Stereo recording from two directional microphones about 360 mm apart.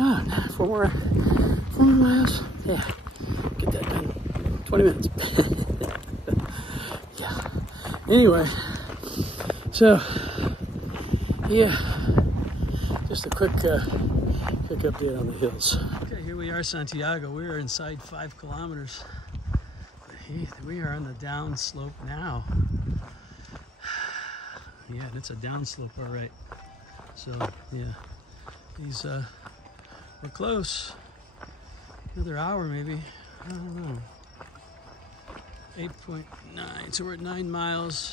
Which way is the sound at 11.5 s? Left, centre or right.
Centre.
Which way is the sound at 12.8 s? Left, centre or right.
Centre.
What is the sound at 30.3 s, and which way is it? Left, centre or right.
Speech, centre.